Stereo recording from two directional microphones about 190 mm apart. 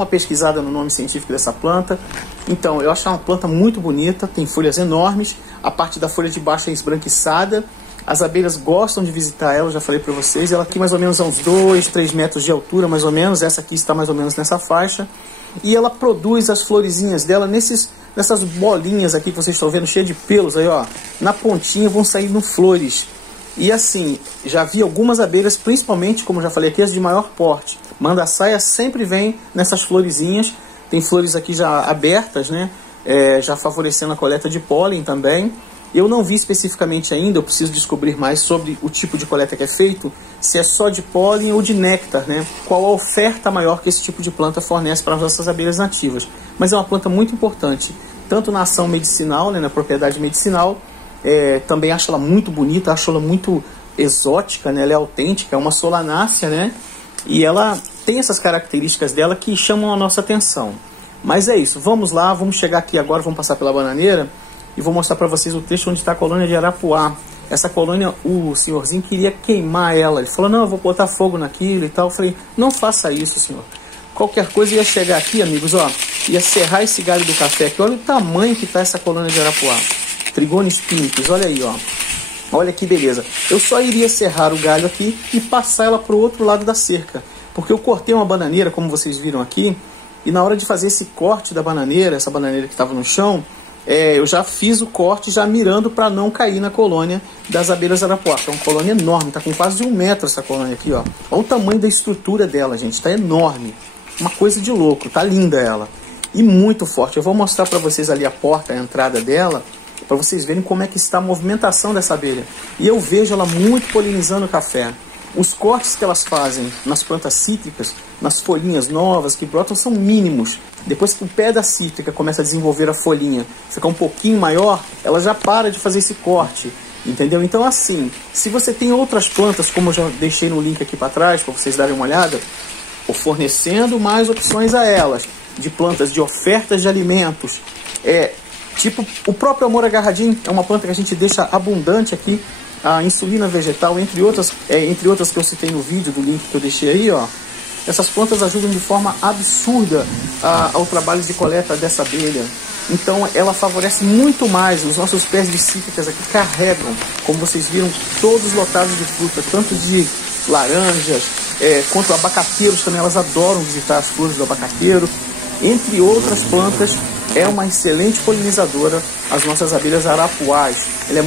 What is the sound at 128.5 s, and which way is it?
Speech, 15° left (ahead or behind).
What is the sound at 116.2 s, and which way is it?
Speech, centre (ahead or behind).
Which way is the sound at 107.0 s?
15° left (ahead or behind).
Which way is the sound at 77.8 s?
15° left (ahead or behind).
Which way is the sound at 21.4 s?
15° left (ahead or behind).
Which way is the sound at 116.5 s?
15° left (ahead or behind).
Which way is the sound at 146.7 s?
20° left (ahead or behind).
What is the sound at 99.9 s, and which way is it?
Speech, 15° left (ahead or behind).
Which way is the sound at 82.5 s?
15° left (ahead or behind).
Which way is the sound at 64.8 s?
15° left (ahead or behind).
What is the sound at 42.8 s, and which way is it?
Speech, 15° left (ahead or behind).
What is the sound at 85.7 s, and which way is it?
Speech, 20° left (ahead or behind).